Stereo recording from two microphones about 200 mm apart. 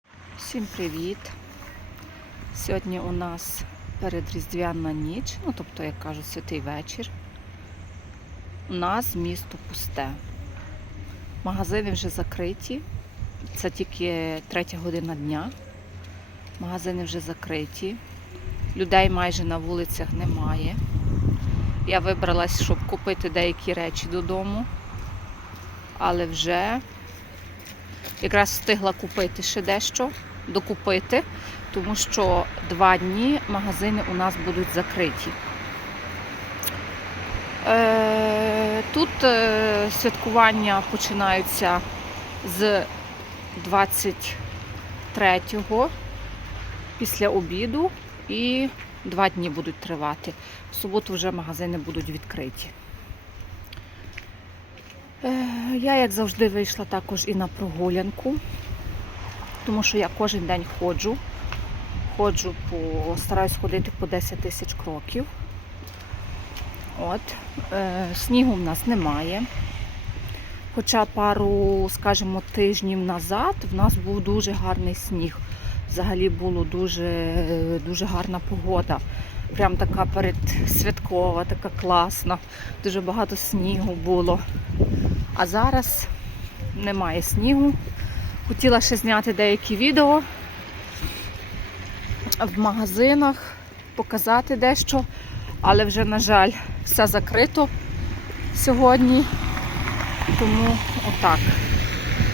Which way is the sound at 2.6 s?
Centre (ahead or behind).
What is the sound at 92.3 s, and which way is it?
Speech, 20° left (ahead or behind).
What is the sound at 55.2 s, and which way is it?
Speech, 5° left (ahead or behind).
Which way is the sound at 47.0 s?
5° left (ahead or behind).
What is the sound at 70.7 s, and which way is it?
Speech, 10° left (ahead or behind).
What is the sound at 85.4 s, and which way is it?
Speech, 15° left (ahead or behind).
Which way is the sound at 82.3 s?
5° left (ahead or behind).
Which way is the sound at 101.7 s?
60° right (ahead or behind).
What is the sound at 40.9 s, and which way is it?
Speech, centre (ahead or behind).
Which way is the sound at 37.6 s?
Centre (ahead or behind).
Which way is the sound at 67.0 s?
10° left (ahead or behind).